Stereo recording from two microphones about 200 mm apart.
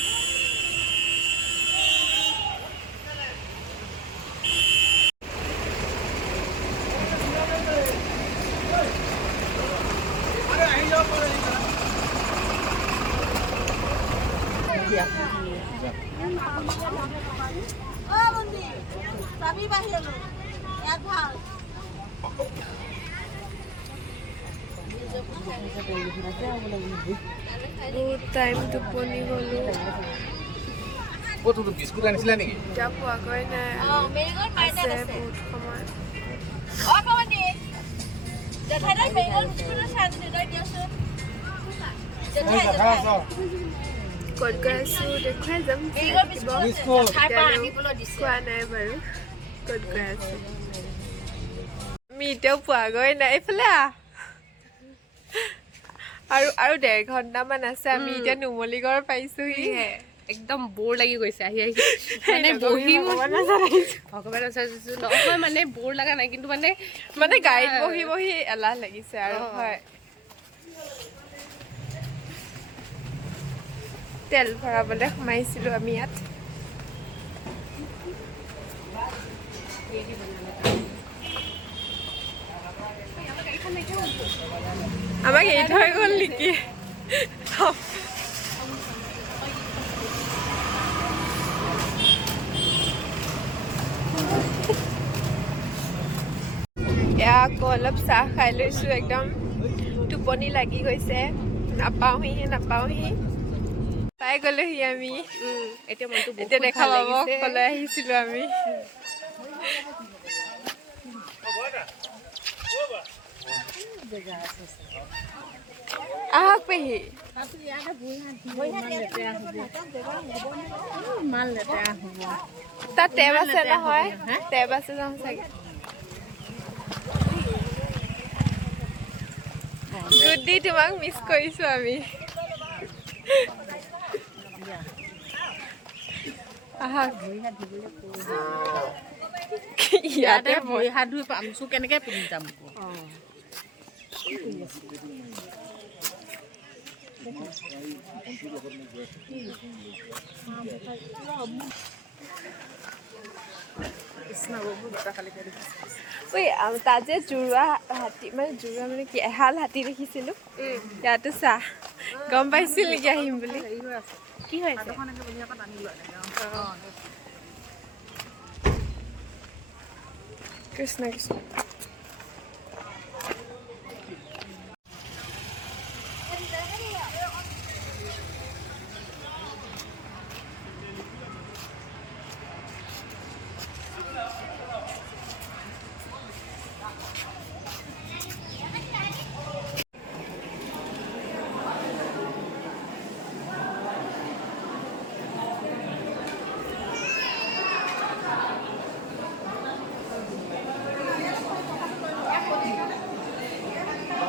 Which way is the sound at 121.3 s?
55° right (ahead or behind).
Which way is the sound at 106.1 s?
Centre (ahead or behind).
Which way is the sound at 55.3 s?
Centre (ahead or behind).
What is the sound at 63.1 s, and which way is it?
Speech, 5° left (ahead or behind).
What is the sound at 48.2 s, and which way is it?
Speech, 5° left (ahead or behind).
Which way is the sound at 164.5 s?
20° left (ahead or behind).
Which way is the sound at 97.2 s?
5° left (ahead or behind).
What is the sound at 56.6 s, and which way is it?
Speech, centre (ahead or behind).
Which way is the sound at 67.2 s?
Centre (ahead or behind).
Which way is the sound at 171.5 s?
15° right (ahead or behind).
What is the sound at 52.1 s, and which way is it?
Speech, centre (ahead or behind).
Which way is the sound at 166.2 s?
5° left (ahead or behind).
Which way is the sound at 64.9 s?
Centre (ahead or behind).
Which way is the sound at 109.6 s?
Centre (ahead or behind).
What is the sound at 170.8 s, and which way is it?
Speech, 5° left (ahead or behind).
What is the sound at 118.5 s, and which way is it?
Speech, 25° right (ahead or behind).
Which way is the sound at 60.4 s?
15° left (ahead or behind).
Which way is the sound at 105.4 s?
15° left (ahead or behind).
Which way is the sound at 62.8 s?
20° left (ahead or behind).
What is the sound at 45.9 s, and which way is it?
Speech, 45° left (ahead or behind).